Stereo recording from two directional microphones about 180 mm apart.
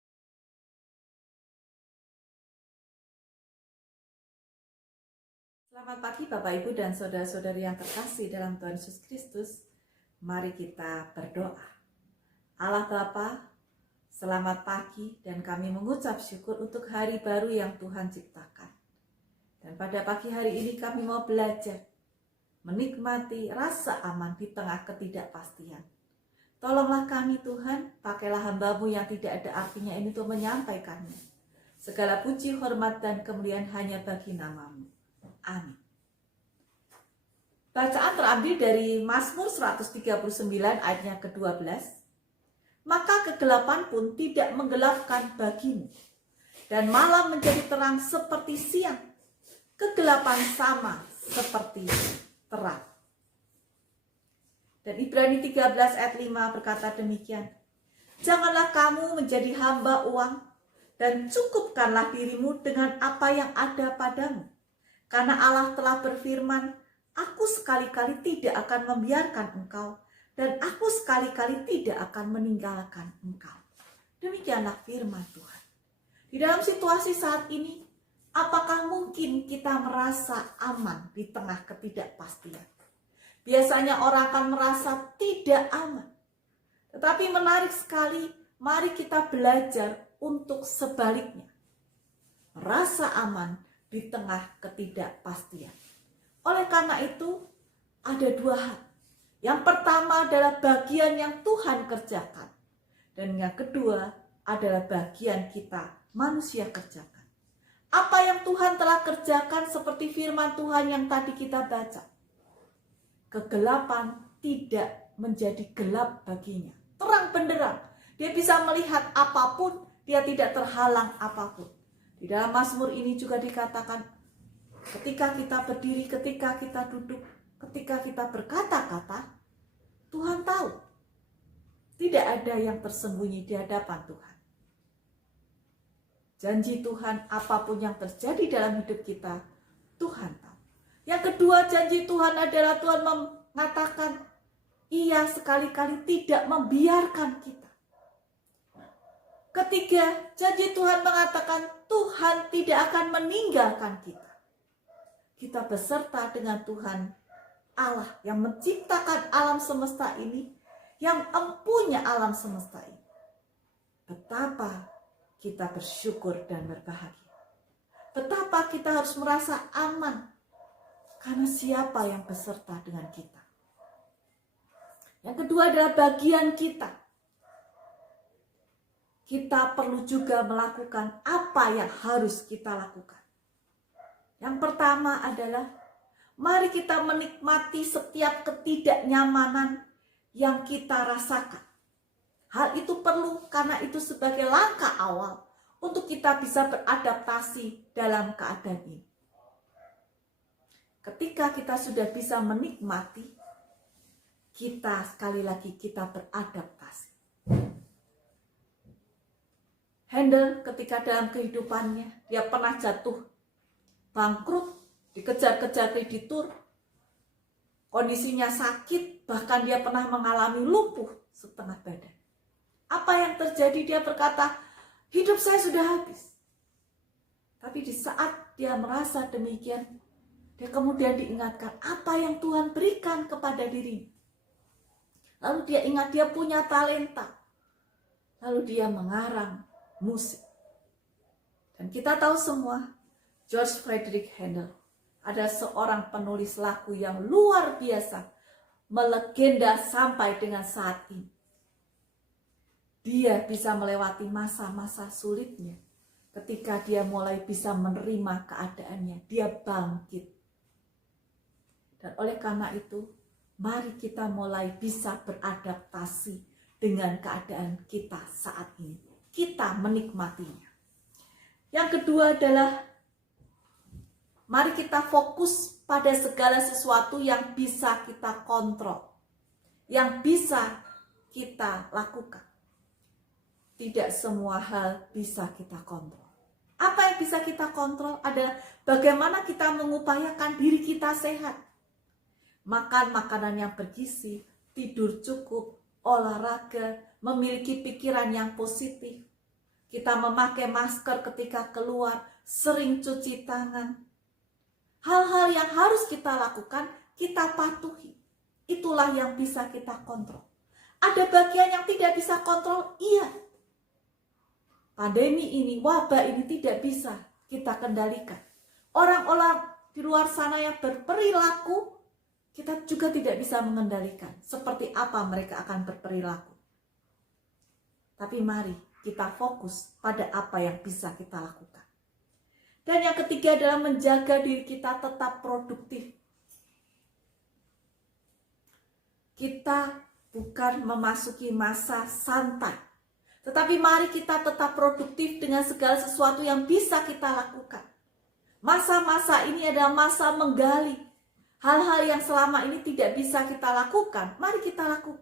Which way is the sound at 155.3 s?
20° right (ahead or behind).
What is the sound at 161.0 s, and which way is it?
A woman's voice, 20° right (ahead or behind).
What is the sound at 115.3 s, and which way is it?
A woman's voice, 20° right (ahead or behind).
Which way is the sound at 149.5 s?
20° right (ahead or behind).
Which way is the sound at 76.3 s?
15° right (ahead or behind).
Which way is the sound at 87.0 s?
20° right (ahead or behind).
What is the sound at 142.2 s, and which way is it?
A woman's voice, 20° right (ahead or behind).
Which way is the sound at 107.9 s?
20° right (ahead or behind).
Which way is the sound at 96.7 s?
20° right (ahead or behind).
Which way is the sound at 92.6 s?
25° right (ahead or behind).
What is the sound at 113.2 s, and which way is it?
A woman's voice, 20° right (ahead or behind).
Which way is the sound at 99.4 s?
20° right (ahead or behind).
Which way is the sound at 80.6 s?
20° right (ahead or behind).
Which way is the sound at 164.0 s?
20° right (ahead or behind).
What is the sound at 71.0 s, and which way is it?
A woman's voice, 15° right (ahead or behind).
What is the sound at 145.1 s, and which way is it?
A woman's voice, 20° right (ahead or behind).